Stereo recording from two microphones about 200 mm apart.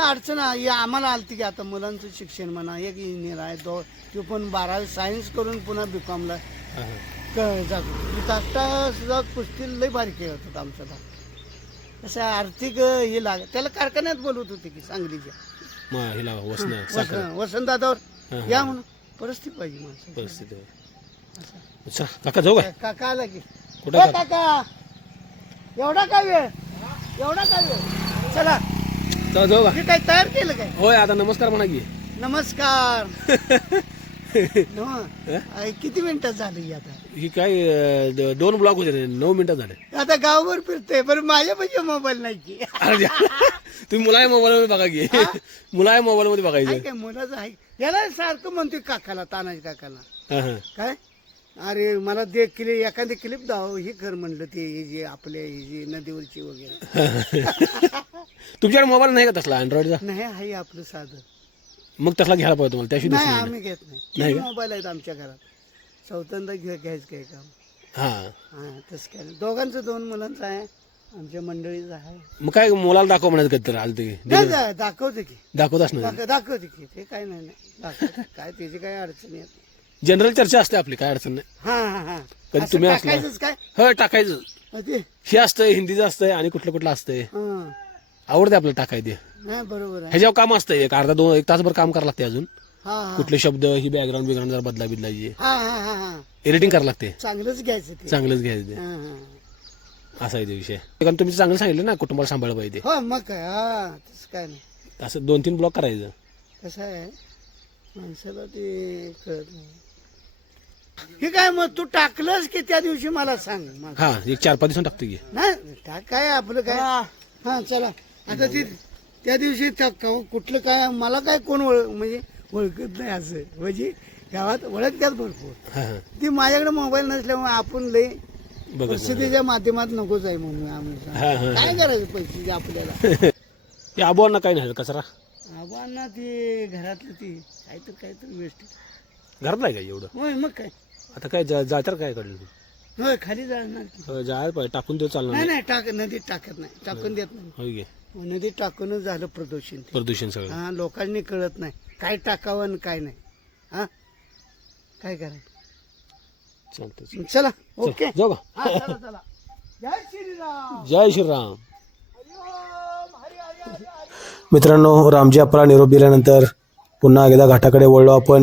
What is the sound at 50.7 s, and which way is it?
Speech, 15° right (ahead or behind).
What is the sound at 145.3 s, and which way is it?
Speech, 50° left (ahead or behind).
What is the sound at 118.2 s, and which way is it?
Speech, 50° right (ahead or behind).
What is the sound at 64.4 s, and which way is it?
Speech, 15° right (ahead or behind).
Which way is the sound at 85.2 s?
50° left (ahead or behind).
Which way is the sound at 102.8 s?
15° right (ahead or behind).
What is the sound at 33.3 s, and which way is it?
Speech, 50° left (ahead or behind).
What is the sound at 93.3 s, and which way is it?
Speech, 45° left (ahead or behind).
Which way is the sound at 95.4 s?
20° right (ahead or behind).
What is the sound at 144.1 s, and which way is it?
Speech, 20° left (ahead or behind).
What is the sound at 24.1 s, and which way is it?
Speech, 25° left (ahead or behind).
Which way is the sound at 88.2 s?
50° left (ahead or behind).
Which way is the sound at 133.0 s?
45° left (ahead or behind).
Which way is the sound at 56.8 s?
50° left (ahead or behind).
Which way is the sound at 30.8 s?
50° left (ahead or behind).